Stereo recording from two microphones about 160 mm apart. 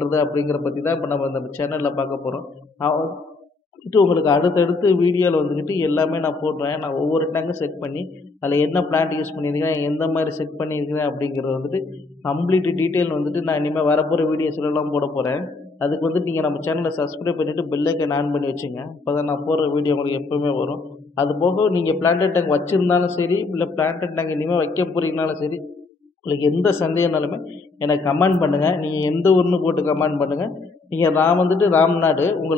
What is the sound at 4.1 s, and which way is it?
A man's voice, 25° left (ahead or behind).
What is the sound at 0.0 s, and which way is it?
A man's voice, 20° left (ahead or behind).